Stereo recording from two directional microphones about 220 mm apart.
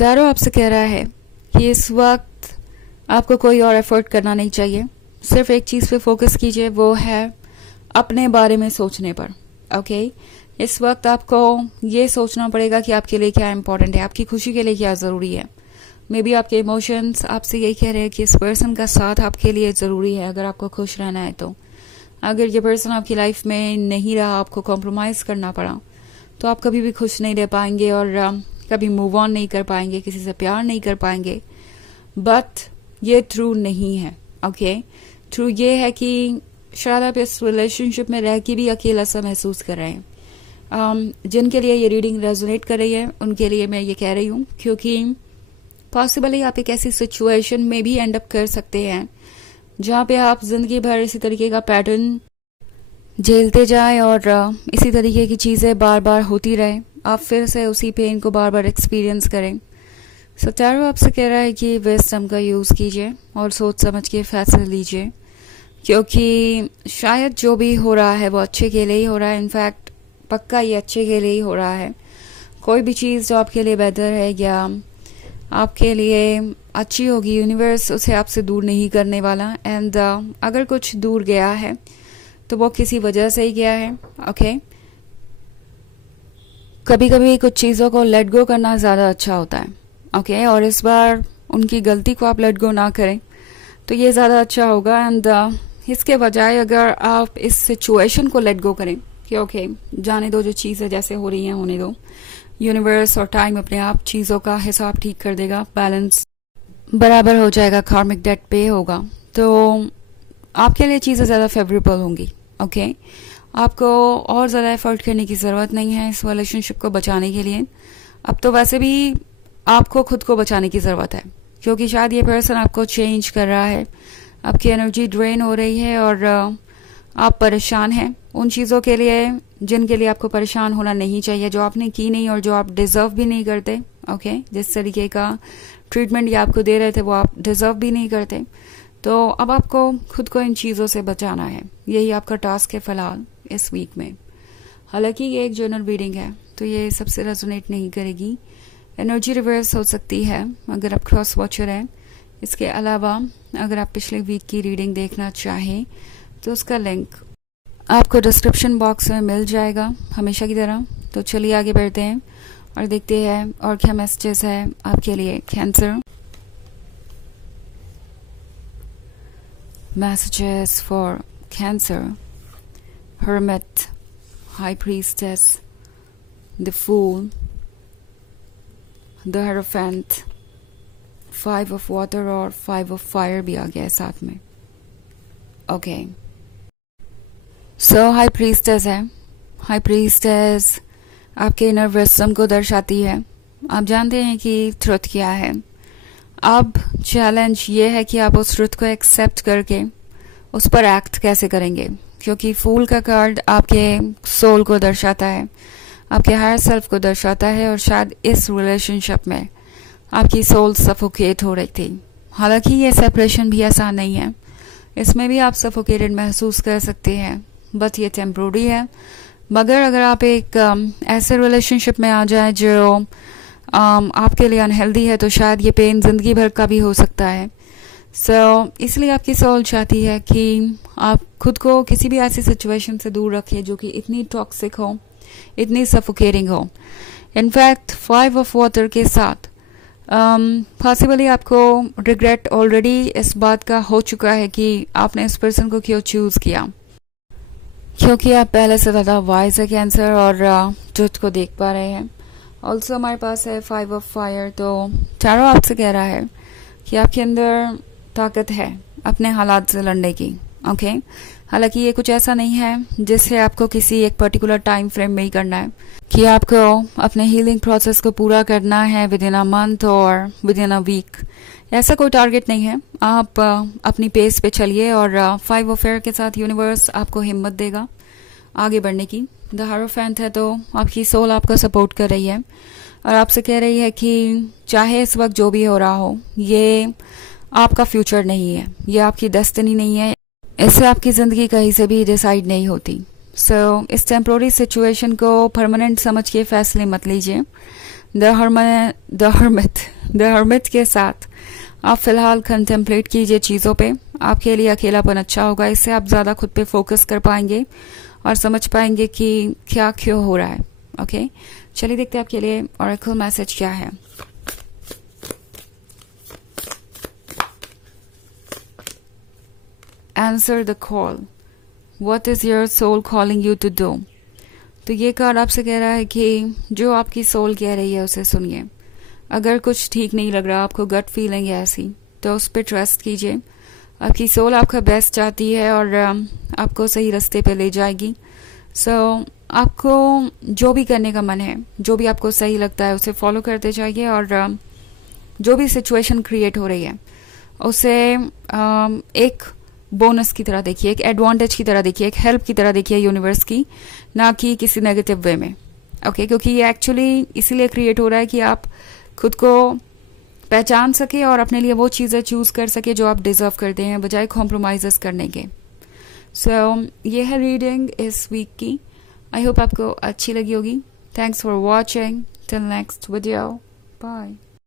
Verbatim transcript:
Tarot आपसे कह रहा है कि इस वक्त आपको कोई और एफर्ट करना नहीं चाहिए, सिर्फ एक चीज़ पे फोकस कीजिए, वो है अपने बारे में सोचने पर। Okay okay? इस वक्त आपको ये सोचना पड़ेगा कि आपके लिए क्या इंपॉर्टेंट है, आपकी खुशी के लिए क्या ज़रूरी है। मे बी आपके इमोशंस आपसे यही कह रहे हैं कि इस पर्सन का साथ आपके लिए ज़रूरी है अगर आपको खुश रहना है। तो अगर ये पर्सन आपकी लाइफ में नहीं रहा, आपको कॉम्प्रोमाइज़ करना पड़ा, तो आप कभी भी खुश नहीं रह पाएंगे और कभी मूव ऑन नहीं कर पाएंगे, किसी से प्यार नहीं कर पाएंगे। बट ये ट्रू नहीं है। Okay okay? ट्रू ये है कि शायद आप इस रिलेशनशिप में रह के भी अकेला सा महसूस कर रहे हैं। um, जिनके लिए ये रीडिंग रेजोनेट कर रही है उनके लिए मैं ये कह रही हूँ, क्योंकि पॉसिबली आप एक ऐसी सिचुएशन में भी एंड अप कर सकते हैं जहाँ पे आप जिंदगी भर इसी तरीके का पैटर्न झेलते जाएं और इसी तरीके की चीज़ें बार बार होती रहे, आप फिर से उसी पेन को बार बार एक्सपीरियंस करें। सो टैरो आपसे कह रहा है कि विज़डम का यूज़ कीजिए और सोच समझ के फैसले लीजिए, क्योंकि शायद जो भी हो रहा है वो अच्छे के लिए ही हो रहा है। इनफैक्ट पक्का ये अच्छे के लिए ही हो रहा है। कोई भी चीज़ जो आपके लिए बेहतर है या आपके लिए अच्छी होगी, यूनिवर्स उसे आपसे दूर नहीं करने वाला। एंड uh, अगर कुछ दूर गया है तो वो किसी वजह से ही गया है। Okay okay? कभी कभी कुछ चीज़ों को लेट गो करना ज़्यादा अच्छा होता है। Okay okay? और इस बार उनकी गलती को आप लेट गो ना करें तो ये ज़्यादा अच्छा होगा। एंड uh, इसके बजाय अगर आप इस सिचुएशन को लेट गो करें कि ओके okay, जाने दो, जो चीज़ें जैसे हो रही हैं होने दो, यूनिवर्स और टाइम अपने आप चीज़ों का हिसाब ठीक कर देगा, बैलेंस बराबर हो जाएगा, कार्मिक डेट पे होगा, तो आपके लिए चीज़ें ज़्यादा फेवरेबल होंगी। Okay okay? आपको और ज़्यादा एफर्ट करने की ज़रूरत नहीं है इस रिलेशनशिप को बचाने के लिए। अब तो वैसे भी आपको खुद को बचाने की ज़रूरत है, क्योंकि शायद ये पर्सन आपको चेंज कर रहा है, आपकी एनर्जी ड्रेन हो रही है और आप परेशान हैं उन चीज़ों के लिए जिनके लिए आपको परेशान होना नहीं चाहिए, जो आपने की नहीं और जो आप डिज़र्व भी नहीं करते। Okay okay? जिस तरीके का ट्रीटमेंट ये आपको दे रहे थे वो आप डिज़र्व भी नहीं करते। तो अब आपको खुद को इन चीज़ों से बचाना है, यही आपका टास्क है फ़िलहाल इस वीक में। हालांकि ये एक जनरल रीडिंग है तो ये सबसे रेजोनेट नहीं करेगी, एनर्जी रिवर्स हो सकती है अगर आप क्रॉस वॉचर हैं। इसके अलावा अगर आप पिछले वीक की रीडिंग देखना चाहें तो उसका लिंक आपको डिस्क्रिप्शन बॉक्स में मिल जाएगा हमेशा की तरह। तो चलिए आगे बढ़ते हैं और देखते हैं और क्या मैसेजेस है आपके लिए cancer. Messages for cancer, hermit, high priestess, the fool, the hierophant, five of water और फाइव ऑफ फायर भी आ गया है साथ में। ओके सो हाई प्रीस्टेस है। हाई प्रीस्टेस आपके नर्वस सिस्टम को दर्शाती है। आप जानते हैं कि ट्रुथ क्या है। अब चैलेंज ये है कि आप उस ट्रुथ को एक्सेप्ट करके उस पर एक्ट कैसे करेंगे, क्योंकि फूल का कार्ड आपके सोल को दर्शाता है, आपके हायर सेल्फ को दर्शाता है। और शायद इस रिलेशनशिप में आपकी सोल सफोकेट हो रही थी। हालांकि ये सेपरेशन भी आसान नहीं है, इसमें भी आप सफोकेटेड महसूस कर सकते हैं, बट ये टेम्प्रोरी है। मगर अगर आप एक um, ऐसे रिलेशनशिप में आ जाए जो um, आपके लिए अनहेल्दी है, तो शायद ये पेन जिंदगी भर का भी हो सकता है। सो so, इसलिए आपकी सोल चाहती है कि आप खुद को किसी भी ऐसी सिचुएशन से दूर रखिए जो कि इतनी टॉक्सिक हो, इतनी सफोकेटिंग हो। इनफैक्ट फाइव ऑफ वाटर के साथ पॉसिबली um, आपको रिग्रेट ऑलरेडी इस बात का हो चुका है कि आपने इस पर्सन को क्यों चूज किया, क्योंकि आप पहले से ज़्यादा वाइज है कैंसर और ट्रुथ uh, को देख पा रहे हैं। ऑल्सो हमारे पास है फाइव ऑफ फायर। तो चारों आपसे कह रहा है कि आपके अंदर ताकत है अपने हालात से लड़ने की। Okay okay? हालांकि ये कुछ ऐसा नहीं है जिसे आपको किसी एक पर्टिकुलर टाइम फ्रेम में ही करना है, कि आपको अपने हीलिंग प्रोसेस को पूरा करना है विद इन अ मंथ और विद इन अ वीक। ऐसा कोई टारगेट नहीं है। आप अपनी पेस पे चलिए और फाइव ऑफ एयर के साथ यूनिवर्स आपको हिम्मत देगा आगे बढ़ने की। द हायरोफेंट है तो आपकी सोल आपको सपोर्ट कर रही है और आपसे कह रही है कि चाहे इस वक्त जो भी हो रहा हो, ये आपका फ्यूचर नहीं है, ये आपकी डेस्टिनी नहीं है, इससे आपकी ज़िंदगी कहीं से भी डिसाइड नहीं होती। सो so, इस टेम्प्रोरी सिचुएशन को परमानेंट समझ के फैसले मत लीजिए। द हर्मिट द हर्मिट के साथ आप फिलहाल कंटेम्पलेट कीजिए चीज़ों पे। आपके लिए अकेलापन अच्छा होगा, इससे आप ज़्यादा खुद पे फोकस कर पाएंगे और समझ पाएंगे कि क्या क्यों हो रहा है। Okay okay? चलिए देखते हैं आपके लिए ऑरेकल मैसेज क्या है। Answer the call. What is your soul calling you to do? तो ये कार्ड आपसे कह रहा है कि जो आपकी सोल कह रही है उसे सुनिए। अगर कुछ ठीक नहीं लग रहा, आपको गट फीलिंग है ऐसी, तो उस पर ट्रस्ट कीजिए। आपकी सोल आपका बेस्ट चाहती है और आपको सही रास्ते पे ले जाएगी। सो so, आपको जो भी करने का मन है, जो भी आपको सही लगता है, उसे फॉलो करते जाइए और जो भी सिचुएशन क्रिएट हो रही है उसे एक बोनस की तरह देखिए, एक एडवांटेज की तरह देखिए, एक हेल्प की तरह देखिए यूनिवर्स की, ना कि किसी नेगेटिव वे में। Okay okay? क्योंकि ये एक्चुअली इसीलिए क्रिएट हो रहा है कि आप खुद को पहचान सके और अपने लिए वो चीज़ें चूज कर सके जो आप डिजर्व करते हैं, बजाय कॉम्प्रोमाइजेस करने के। सो so, ये है रीडिंग इस वीक की। आई होप आपको अच्छी लगी होगी। Thanks for watching. Till next video, bye.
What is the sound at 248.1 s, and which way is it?
A woman's voice, 45° left (ahead or behind).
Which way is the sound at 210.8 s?
40° left (ahead or behind).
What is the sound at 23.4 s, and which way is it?
A woman's voice, 30° left (ahead or behind).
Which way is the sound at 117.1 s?
40° left (ahead or behind).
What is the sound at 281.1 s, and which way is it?
Speech, 45° left (ahead or behind).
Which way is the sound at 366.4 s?
40° left (ahead or behind).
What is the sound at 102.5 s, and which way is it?
Speech, 40° left (ahead or behind).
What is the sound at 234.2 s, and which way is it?
Speech, 20° left (ahead or behind).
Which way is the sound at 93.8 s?
45° left (ahead or behind).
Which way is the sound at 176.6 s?
40° left (ahead or behind).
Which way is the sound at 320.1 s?
40° left (ahead or behind).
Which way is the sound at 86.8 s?
40° left (ahead or behind).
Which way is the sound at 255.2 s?
40° left (ahead or behind).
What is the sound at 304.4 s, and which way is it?
A woman's voice, 40° left (ahead or behind).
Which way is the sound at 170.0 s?
45° left (ahead or behind).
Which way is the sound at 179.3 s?
40° left (ahead or behind).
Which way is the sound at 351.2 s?
45° left (ahead or behind).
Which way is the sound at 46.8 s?
40° left (ahead or behind).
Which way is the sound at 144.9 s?
30° left (ahead or behind).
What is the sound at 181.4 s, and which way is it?
Speech, 40° left (ahead or behind).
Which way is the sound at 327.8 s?
45° left (ahead or behind).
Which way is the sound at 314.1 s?
5° left (ahead or behind).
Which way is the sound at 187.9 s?
40° left (ahead or behind).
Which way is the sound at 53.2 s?
35° left (ahead or behind).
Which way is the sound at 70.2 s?
30° left (ahead or behind).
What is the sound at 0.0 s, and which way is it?
A woman's voice, 35° left (ahead or behind).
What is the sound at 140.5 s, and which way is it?
Speech, 35° left (ahead or behind).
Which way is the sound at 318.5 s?
Centre (ahead or behind).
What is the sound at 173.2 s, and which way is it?
A woman's voice, 40° left (ahead or behind).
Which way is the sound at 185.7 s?
35° left (ahead or behind).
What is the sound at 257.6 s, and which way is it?
A woman's voice, 25° left (ahead or behind).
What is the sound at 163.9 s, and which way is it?
A woman's voice, 35° left (ahead or behind).